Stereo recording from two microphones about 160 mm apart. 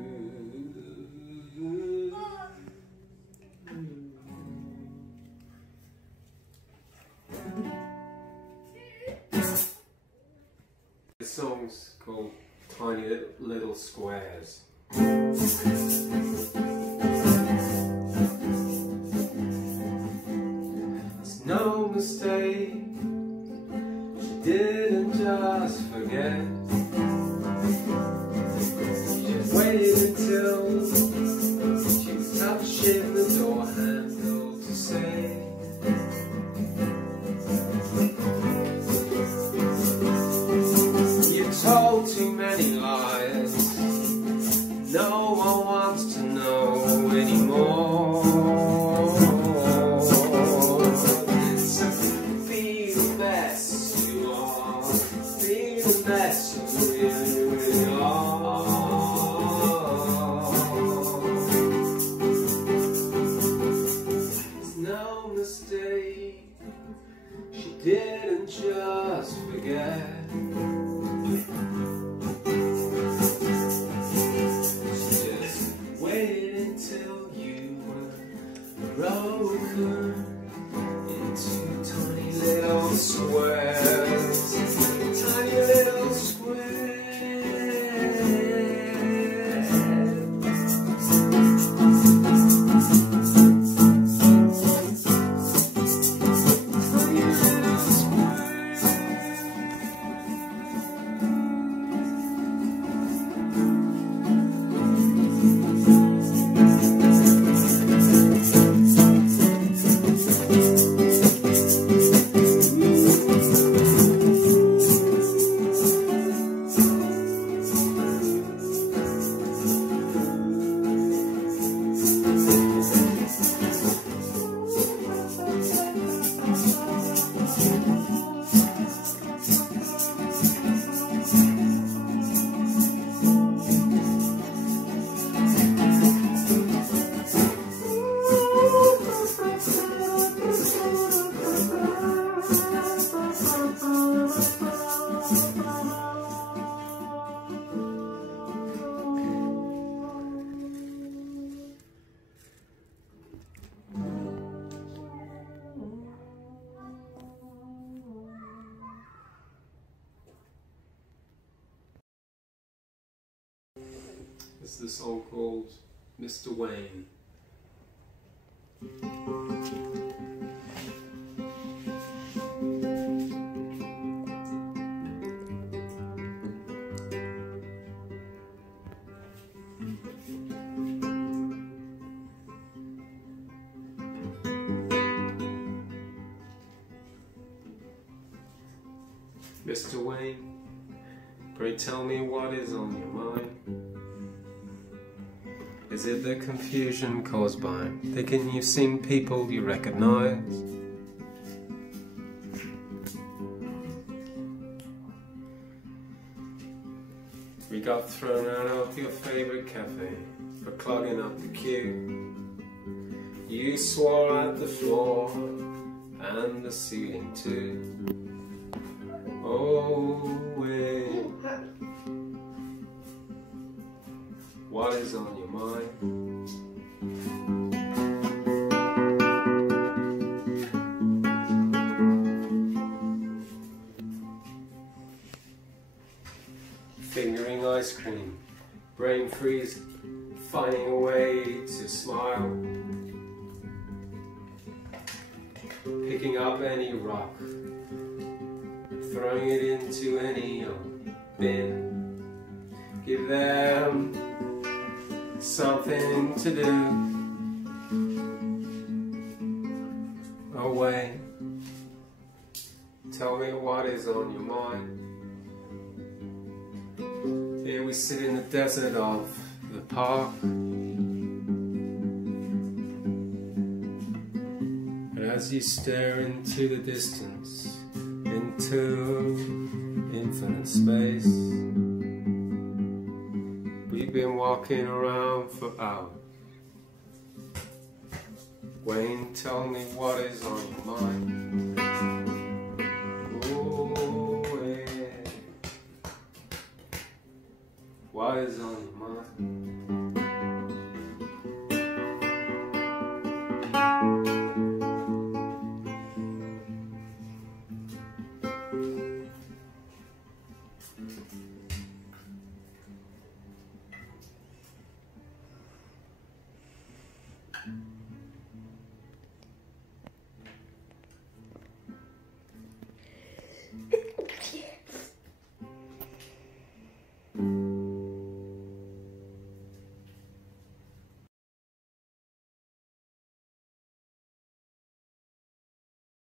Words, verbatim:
The song's called Tiny Little, Little Squares. It's no mistake, she didn't just forget. She waited until she was touching the door handle to say, told too many lies, no one wants to know anymore. So be the best you are, be the best you really, really are. It's no mistake, she didn't just forget. Broken into tiny little squares, tiny little squares. Tiny little squares. This is the song called Mister Wayne. Mister Wayne, pray tell me what is on your mind. Is it the confusion caused by thinking you've seen people you recognize? We got thrown out of your favorite cafe for clogging up the queue. You swore at the floor and the ceiling too. Oh, Wayne, what is on your mind? Fingering ice cream, brain freeze, finding a way to smile. Picking up any rock, throwing it into any bin. Give them something to do. Away. Tell me what is on your mind. Here we sit in the desert of the park. And as you stare into the distance, into infinite space, we've been walking around for hours. Wayne, tell me what is on your mind. Oh, yeah. What is on your mind?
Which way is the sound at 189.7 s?
10° left (ahead or behind).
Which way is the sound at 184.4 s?
20° left (ahead or behind).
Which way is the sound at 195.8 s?
15° left (ahead or behind).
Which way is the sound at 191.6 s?
10° left (ahead or behind).